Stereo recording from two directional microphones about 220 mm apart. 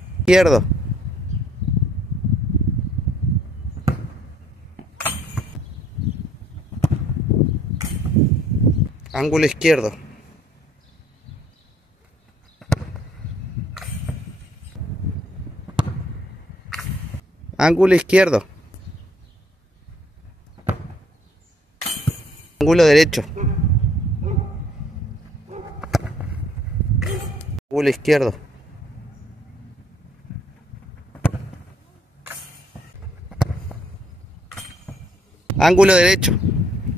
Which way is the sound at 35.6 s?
Centre (ahead or behind).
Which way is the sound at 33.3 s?
Centre (ahead or behind).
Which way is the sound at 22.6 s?
Centre (ahead or behind).